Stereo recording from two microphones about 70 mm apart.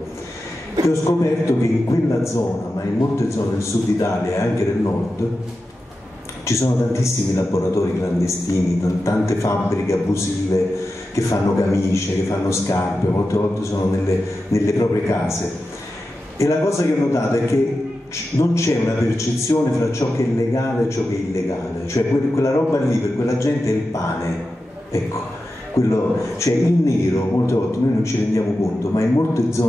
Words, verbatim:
E ho scoperto che in quella zona, ma in molte zone del sud Italia e anche del nord, ci sono tantissimi laboratori clandestini, tante fabbriche abusive che fanno camicie, che fanno scarpe, molte volte sono nelle, nelle proprie case. E la cosa che ho notato è che non c'è una percezione fra ciò che è legale e ciò che è illegale, cioè quella roba lì per quella gente è il pane, ecco, quello, cioè il nero molte volte noi non ci rendiamo conto, ma in molte zone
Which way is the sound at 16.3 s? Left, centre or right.
Left.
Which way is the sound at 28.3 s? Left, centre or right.
Left.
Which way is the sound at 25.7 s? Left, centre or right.
Left.